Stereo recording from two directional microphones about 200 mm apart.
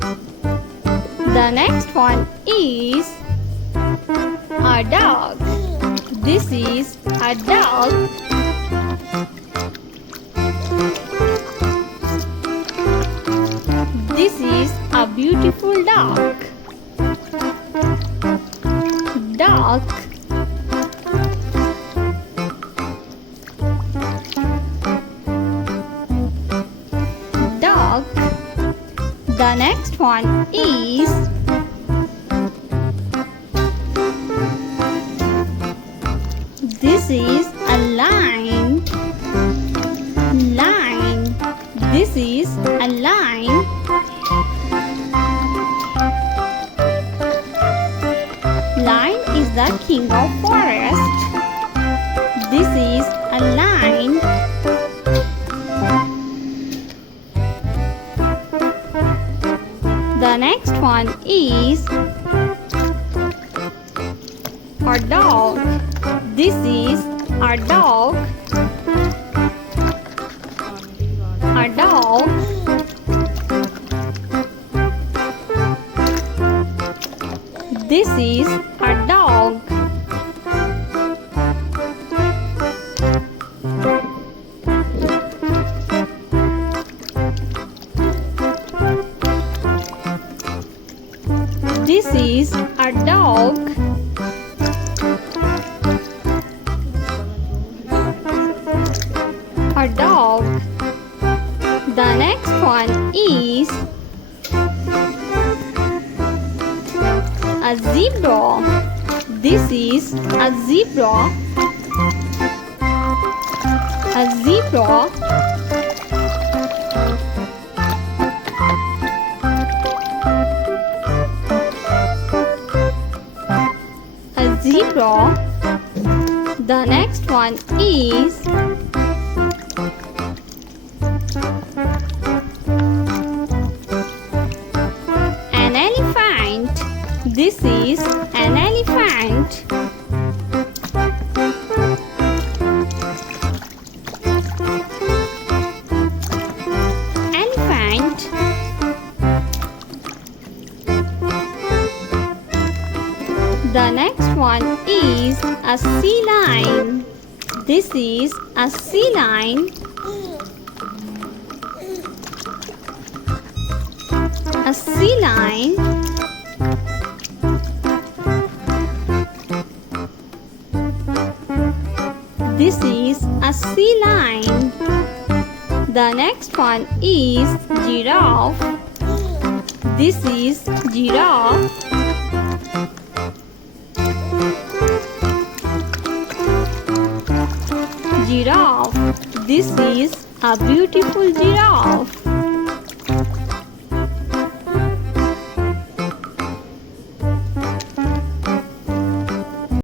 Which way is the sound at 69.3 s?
Centre (ahead or behind).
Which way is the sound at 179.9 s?
40° left (ahead or behind).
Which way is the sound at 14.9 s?
35° left (ahead or behind).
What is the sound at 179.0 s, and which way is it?
Music, centre (ahead or behind).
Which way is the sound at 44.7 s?
Centre (ahead or behind).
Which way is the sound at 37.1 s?
35° left (ahead or behind).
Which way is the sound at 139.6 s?
Centre (ahead or behind).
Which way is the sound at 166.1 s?
Centre (ahead or behind).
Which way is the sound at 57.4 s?
Centre (ahead or behind).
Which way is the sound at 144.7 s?
Centre (ahead or behind).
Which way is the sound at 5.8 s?
5° left (ahead or behind).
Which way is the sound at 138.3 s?
40° left (ahead or behind).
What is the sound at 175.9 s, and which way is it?
Speech, 40° left (ahead or behind).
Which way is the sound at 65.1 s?
40° left (ahead or behind).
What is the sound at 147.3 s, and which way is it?
Music, 40° left (ahead or behind).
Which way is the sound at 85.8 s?
Centre (ahead or behind).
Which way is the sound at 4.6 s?
35° left (ahead or behind).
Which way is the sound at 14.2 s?
35° left (ahead or behind).